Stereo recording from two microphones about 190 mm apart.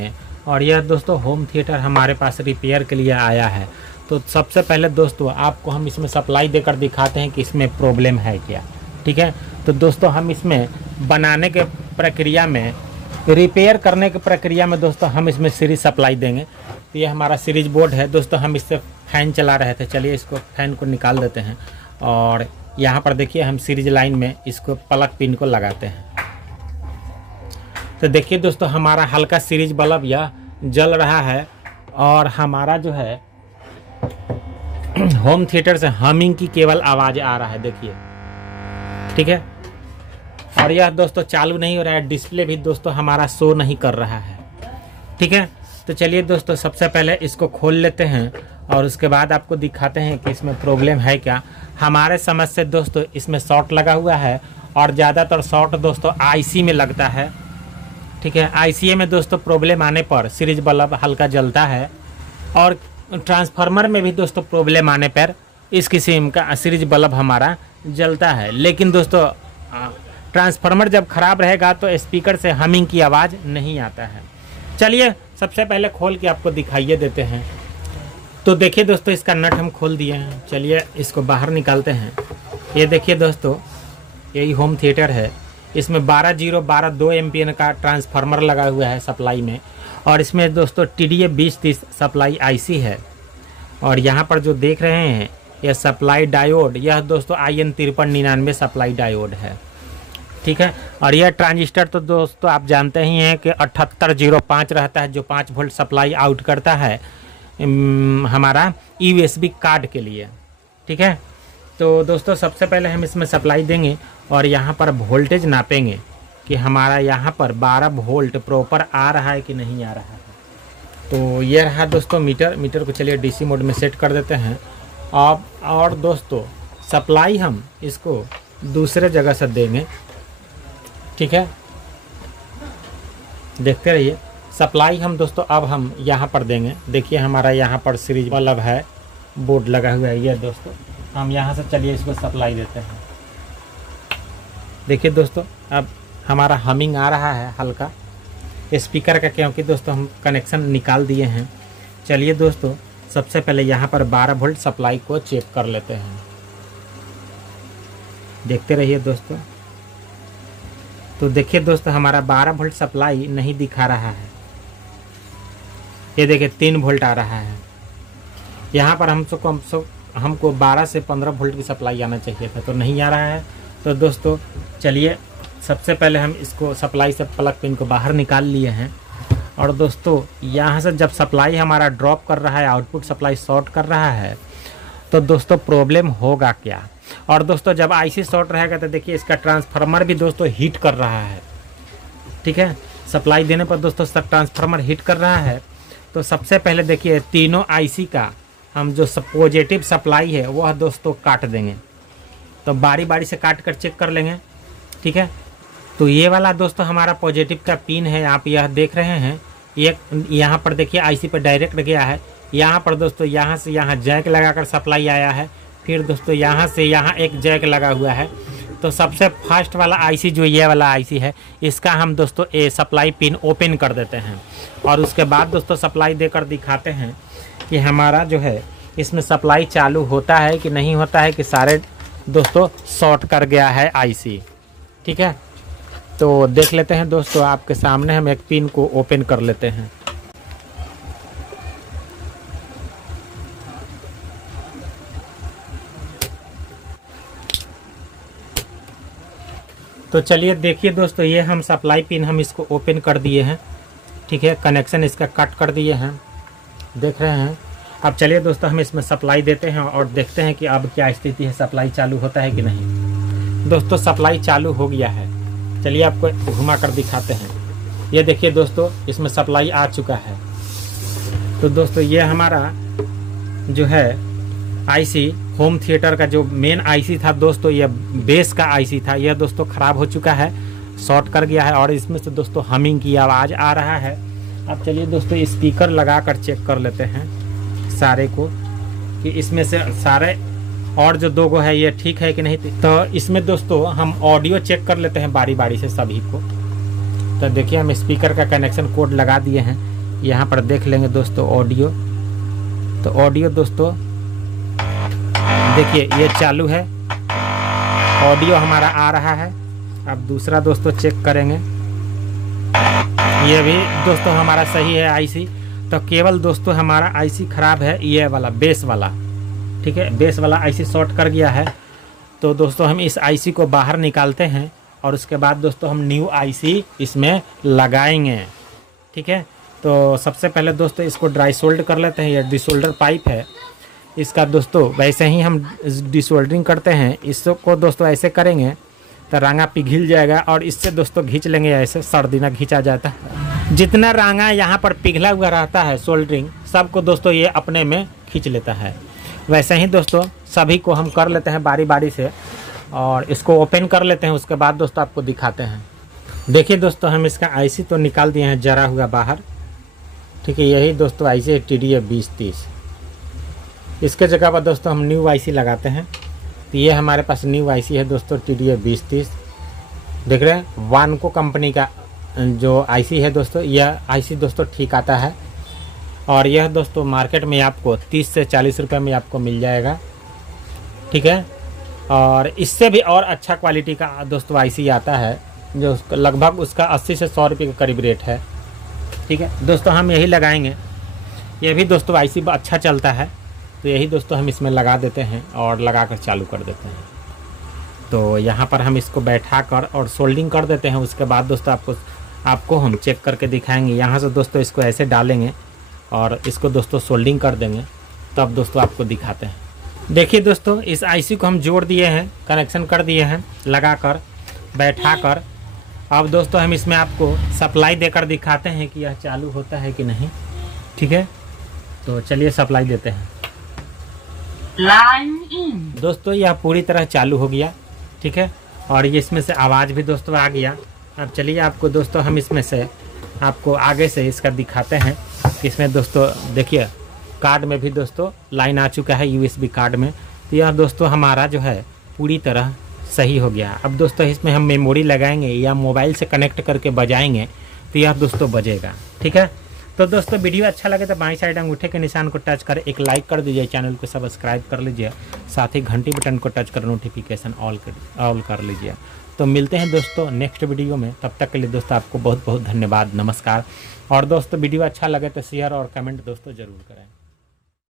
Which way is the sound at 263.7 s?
35° right (ahead or behind).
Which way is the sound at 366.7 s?
25° right (ahead or behind).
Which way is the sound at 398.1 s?
50° right (ahead or behind).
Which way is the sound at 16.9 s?
30° right (ahead or behind).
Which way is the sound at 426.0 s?
30° right (ahead or behind).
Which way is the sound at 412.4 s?
30° right (ahead or behind).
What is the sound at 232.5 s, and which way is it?
Speech, 35° right (ahead or behind).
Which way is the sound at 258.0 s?
50° right (ahead or behind).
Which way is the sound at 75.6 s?
35° right (ahead or behind).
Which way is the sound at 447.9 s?
55° right (ahead or behind).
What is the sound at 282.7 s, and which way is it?
Speech, 55° right (ahead or behind).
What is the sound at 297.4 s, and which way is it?
Speech, 25° right (ahead or behind).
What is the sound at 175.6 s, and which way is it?
Speech, 65° right (ahead or behind).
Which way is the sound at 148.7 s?
40° right (ahead or behind).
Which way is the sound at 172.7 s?
40° right (ahead or behind).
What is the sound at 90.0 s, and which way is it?
Speech, 60° right (ahead or behind).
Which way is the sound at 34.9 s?
40° right (ahead or behind).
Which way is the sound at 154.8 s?
30° right (ahead or behind).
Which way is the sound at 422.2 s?
65° right (ahead or behind).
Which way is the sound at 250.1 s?
25° right (ahead or behind).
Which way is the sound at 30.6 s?
40° right (ahead or behind).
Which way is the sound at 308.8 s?
50° right (ahead or behind).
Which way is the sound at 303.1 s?
60° right (ahead or behind).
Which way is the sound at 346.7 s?
40° right (ahead or behind).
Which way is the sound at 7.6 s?
60° right (ahead or behind).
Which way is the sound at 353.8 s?
30° right (ahead or behind).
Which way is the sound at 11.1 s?
60° right (ahead or behind).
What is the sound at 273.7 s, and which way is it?
Speech, 60° right (ahead or behind).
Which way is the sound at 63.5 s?
20° right (ahead or behind).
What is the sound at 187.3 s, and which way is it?
Speech, 65° right (ahead or behind).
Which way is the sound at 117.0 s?
60° right (ahead or behind).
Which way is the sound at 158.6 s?
45° right (ahead or behind).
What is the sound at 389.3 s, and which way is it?
Speech, 55° right (ahead or behind).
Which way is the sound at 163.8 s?
45° right (ahead or behind).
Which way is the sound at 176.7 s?
35° right (ahead or behind).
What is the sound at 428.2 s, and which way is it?
Speech, 50° right (ahead or behind).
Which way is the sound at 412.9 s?
45° right (ahead or behind).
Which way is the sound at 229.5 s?
5° right (ahead or behind).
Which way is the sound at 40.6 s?
55° right (ahead or behind).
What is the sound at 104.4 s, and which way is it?
A man's voice, 40° right (ahead or behind).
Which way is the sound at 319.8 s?
60° right (ahead or behind).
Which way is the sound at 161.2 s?
45° right (ahead or behind).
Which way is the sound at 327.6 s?
40° right (ahead or behind).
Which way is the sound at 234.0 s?
50° right (ahead or behind).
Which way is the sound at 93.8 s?
55° right (ahead or behind).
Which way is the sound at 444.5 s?
50° right (ahead or behind).